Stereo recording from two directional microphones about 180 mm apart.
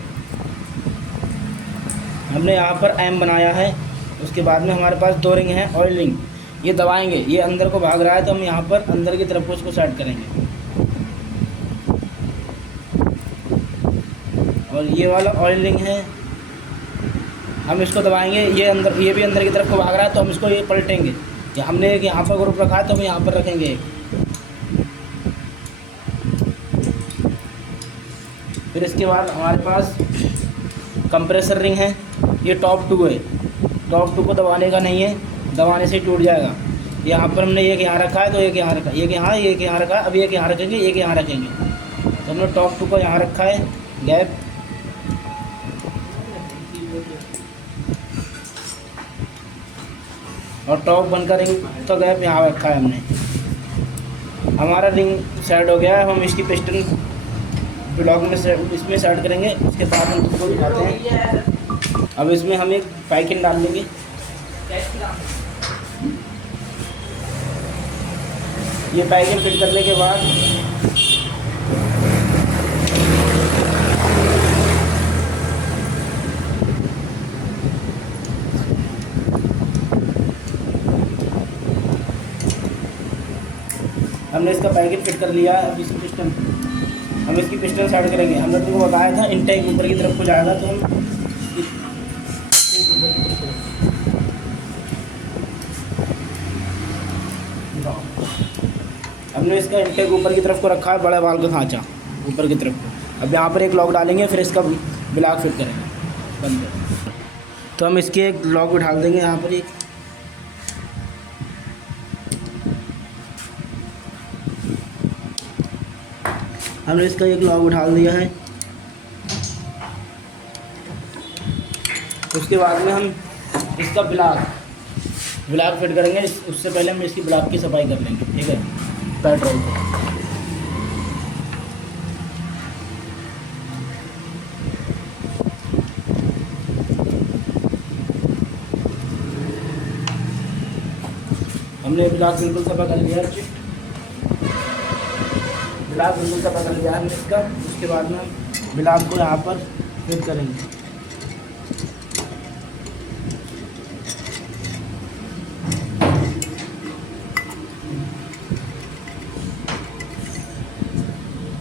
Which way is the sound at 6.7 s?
30° right (ahead or behind).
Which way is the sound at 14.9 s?
40° right (ahead or behind).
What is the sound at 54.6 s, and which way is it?
Speech, 35° right (ahead or behind).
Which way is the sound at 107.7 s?
50° right (ahead or behind).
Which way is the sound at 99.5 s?
35° right (ahead or behind).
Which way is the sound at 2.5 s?
40° right (ahead or behind).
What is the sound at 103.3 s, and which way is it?
Speech, 25° right (ahead or behind).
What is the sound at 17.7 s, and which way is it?
A man's voice, 40° right (ahead or behind).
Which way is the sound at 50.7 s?
35° right (ahead or behind).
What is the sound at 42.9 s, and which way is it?
A man's voice, 40° right (ahead or behind).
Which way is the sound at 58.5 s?
45° right (ahead or behind).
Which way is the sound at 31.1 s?
35° right (ahead or behind).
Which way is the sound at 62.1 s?
35° right (ahead or behind).